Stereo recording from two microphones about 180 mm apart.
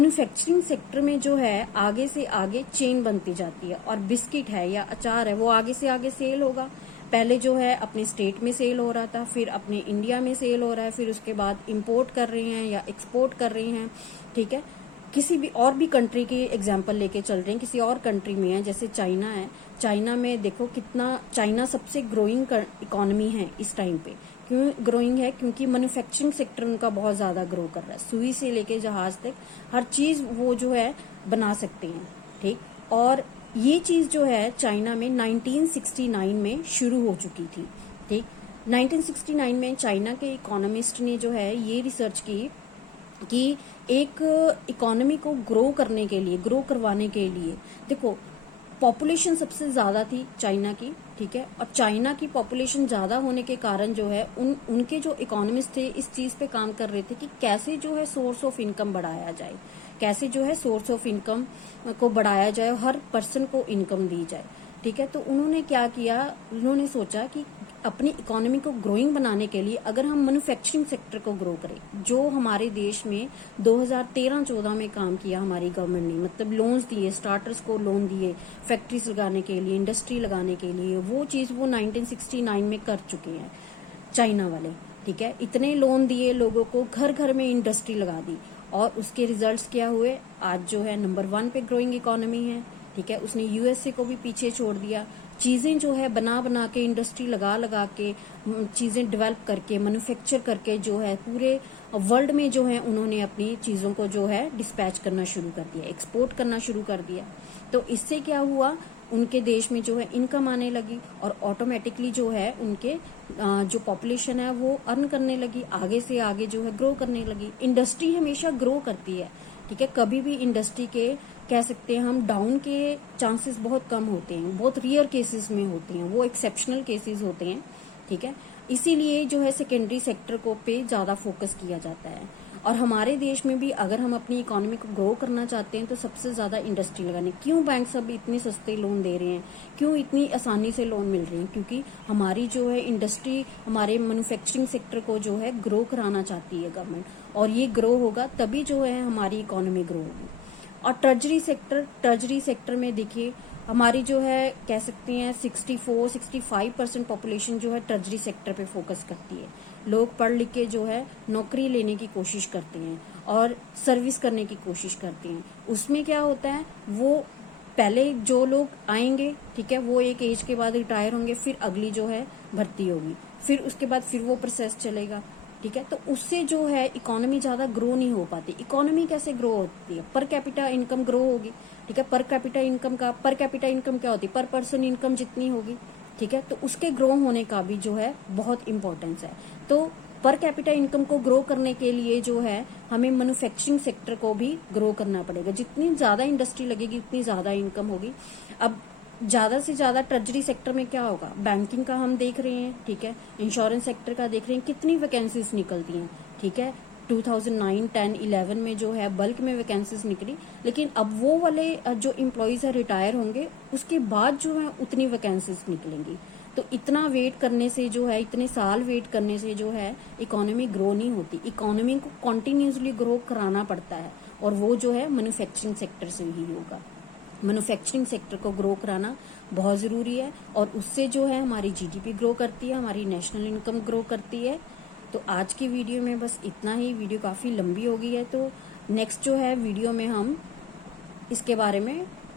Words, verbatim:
Manufacturing sector में जो है आगे से आगे चेन बनती जाती है और बिस्किट है या अचार है वो आगे से आगे सेल होगा। पहले जो है अपने स्टेट में सेल हो रहा था, फिर अपने इंडिया में सेल हो रहा है, फिर उसके बाद इंपोर्ट कर रहे हैं या एक्सपोर्ट कर रहे हैं। ठीक है, किसी भी और भी कंट्री की एग्जांपल लेके चल रहे हैं, किसी और कंट्री में है जैसे चाइना है, चाइना में देखो कितना, चाइना सबसे ग्रोइंग इकोनॉमी है इस टाइम पे। क्यों ग्रोइंग है? क्योंकि मैन्युफैक्चरिंग सेक्टर उनका बहुत ज्यादा ग्रो कर रहा है, सुई से लेके जहाज तक हर चीज वो जो है बना सकते हैं। ठीक, और ये चीज जो है चाइना में नाइनटीन सिक्सटी नाइन में शुरू हो चुकी थी। ठीक, नाइनटीन सिक्सटी नाइन में चाइना के इकोनॉमिस्ट ने जो है ये रिसर्च की कि एक इकोनॉमी को ग्रो करने के लिए, ग्रो करवाने के लिए, देखो पॉपुलेशन सबसे ज्यादा थी चाइना की। ठीक है, और चाइना की पॉपुलेशन ज्यादा होने के कारण जो है उन उनके जो इकोनॉमिस्ट थे इस चीज पे काम कर रहे थे कि कैसे जो है सोर्स ऑफ इनकम बढ़ाया जाए, कैसे जो है सोर्स ऑफ इनकम को बढ़ाया जाए, हर पर्सन को इनकम दी जाए। ठीक है, तो उन्होंने क्या किया, उन्होंने सोचा कि अपनी इकोनॉमी को ग्रोइंग बनाने के लिए अगर हम मैन्युफैक्चरिंग सेक्टर को ग्रो करें, जो हमारे देश में दो हज़ार तेरह चौदह में काम किया हमारी गवर्नमेंट ने, मतलब लोन्स दिए, स्टार्टर्स को लोन दिए फैक्ट्रीज लगाने के लिए, इंडस्ट्री लगाने के लिए, वो चीज वो नाइनटीन सिक्सटी नाइन में कर चुके हैं चाइना वाले। ठीक है, इतने लोन दिए लोगों को, घर घर में इंडस्ट्री लगा दी और उसके रिजल्ट्स क्या हुए, आज जो है नंबर वन पे ग्रोइंग इकोनॉमी है। ठीक है, उसने यूएसए को भी पीछे छोड़ दिया। चीजें जो है बना बना के, इंडस्ट्री लगा लगा के, चीजें डेवलप करके, मैन्युफैक्चर करके जो है पूरे वर्ल्ड में जो है उन्होंने अपनी चीजों को जो है डिस्पैच करना शुरू कर दिया, एक्सपोर्ट करना शुरू कर दिया। तो इससे क्या हुआ, उनके देश में जो है इनकम आने लगी और ऑटोमेटिकली जो है उनके जो पॉपुलेशन है वो अर्न करने लगी, आगे से आगे जो है ग्रो करने लगी। इंडस्ट्री हमेशा ग्रो करती है। ठीक है, कभी भी इंडस्ट्री के कह सकते हैं हम डाउन के चांसेस बहुत कम होते हैं, बहुत रेयर केसेस में होते हैं, वो एक्सेप्शनल केसेस होते हैं। ठीक है, इसीलिए जो है सेकेंडरी सेक्टर को पे ज्यादा फोकस किया जाता है। और हमारे देश में भी अगर हम अपनी इकोनॉमी को ग्रो करना चाहते हैं तो सबसे ज्यादा इंडस्ट्री लगाने। क्यों बैंक सब इतने सस्ते लोन दे रहे हैं, क्यों इतनी आसानी से लोन मिल रहे हैं? क्योंकि हमारी जो है इंडस्ट्री, हमारे मैन्युफैक्चरिंग सेक्टर को जो है ग्रो कराना चाहती है गवर्नमेंट, और ये ग्रो होगा तभी जो है हमारी इकोनॉमी ग्रो होगी। और ट्रेजरी सेक्टर, ट्रेजरी सेक्टर में देखिए हमारी जो है कह सकते हैं sixty four sixty five percent population जो है ट्रेजरी सेक्टर पे फोकस करती है। लोग पढ़ लिख के जो है नौकरी लेने की कोशिश करते हैं और सर्विस करने की कोशिश करते हैं। उसमें क्या होता है, वो पहले जो लोग आएंगे, ठीक है, वो एक एज के बाद रिटायर होंगे, फिर अगली जो है भर्ती होगी, फिर उसके बाद फिर वो प्रोसेस चलेगा। ठीक है, तो उससे जो है इकोनॉमी ज्यादा ग्रो नहीं हो पाती। इकोनॉमी कैसे ग्रो होती है? पर कैपिटा इनकम ग्रो होगी। ठीक है, पर कैपिटा इनकम का पर कैपिटा इनकम क्या होती है? पर पर्सन इनकम जितनी होगी। ठीक है, तो उसके ग्रो होने का भी जो है बहुत इंपॉर्टेंस है। तो पर कैपिटा इनकम को ग्रो करने के लिए जो है हमें मैन्युफैक्चरिंग सेक्टर को भी ग्रो करना पड़ेगा। जितनी ज्यादा इंडस्ट्री लगेगी उतनी ज्यादा इनकम होगी। अब ज्यादा से ज्यादा ट्रेजरी सेक्टर में क्या होगा, बैंकिंग का हम देख रहे हैं। ठीक है, इंश्योरेंस सेक्टर का देख रहे हैं, कितनी वैकेंसीज निकलती हैं। ठीक है, two thousand nine, ten, eleven में जो है बल्क में वैकेंसीज निकली, लेकिन अब वो वाले जो एम्प्लॉयज है रिटायर होंगे, उसके बाद जो है उतनी वैकेंसीज निकलेंगी। तो इतना वेट करने से जो है, इतने साल वेट करने से जो है इकोनॉमी ग्रो नहीं होती। इकोनॉमी को कॉन्टिन्यूसली ग्रो कराना पड़ता है और वो जो है मैन्युफैक्चरिंग सेक्टर से ही होगा। मैन्युफैक्चरिंग सेक्टर को ग्रो कराना बहुत जरूरी है और उससे जो है हमारी जीडीपी ग्रो करती है, हमारी नेशनल इनकम ग्रो करती है। तो आज की वीडियो में बस इतना ही। वीडियो काफी लंबी हो गई है, तो नेक्स्ट जो है वीडियो में हम इसके बारे में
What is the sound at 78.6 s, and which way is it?
A woman's voice, 45° left (ahead or behind).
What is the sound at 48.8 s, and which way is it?
A woman's voice, 40° left (ahead or behind).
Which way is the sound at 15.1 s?
45° left (ahead or behind).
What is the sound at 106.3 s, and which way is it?
A woman's voice, 45° left (ahead or behind).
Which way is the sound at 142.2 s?
40° left (ahead or behind).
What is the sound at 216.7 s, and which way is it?
Speech, 40° left (ahead or behind).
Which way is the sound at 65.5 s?
45° left (ahead or behind).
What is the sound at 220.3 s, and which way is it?
A woman's voice, 40° left (ahead or behind).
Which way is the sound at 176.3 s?
45° left (ahead or behind).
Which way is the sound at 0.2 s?
45° left (ahead or behind).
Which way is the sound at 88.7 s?
45° left (ahead or behind).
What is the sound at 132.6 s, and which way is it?
A woman's voice, 45° left (ahead or behind).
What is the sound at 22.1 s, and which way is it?
A woman's voice, 45° left (ahead or behind).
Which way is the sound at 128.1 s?
45° left (ahead or behind).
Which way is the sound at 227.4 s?
40° left (ahead or behind).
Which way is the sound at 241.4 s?
40° left (ahead or behind).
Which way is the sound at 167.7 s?
45° left (ahead or behind).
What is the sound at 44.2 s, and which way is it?
Speech, 45° left (ahead or behind).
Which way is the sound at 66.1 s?
40° left (ahead or behind).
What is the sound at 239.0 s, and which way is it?
A woman's voice, 40° left (ahead or behind).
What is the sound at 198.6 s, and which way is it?
A woman's voice, 45° left (ahead or behind).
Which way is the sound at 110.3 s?
45° left (ahead or behind).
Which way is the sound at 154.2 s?
45° left (ahead or behind).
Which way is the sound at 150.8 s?
45° left (ahead or behind).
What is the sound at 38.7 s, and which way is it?
A woman's voice, 45° left (ahead or behind).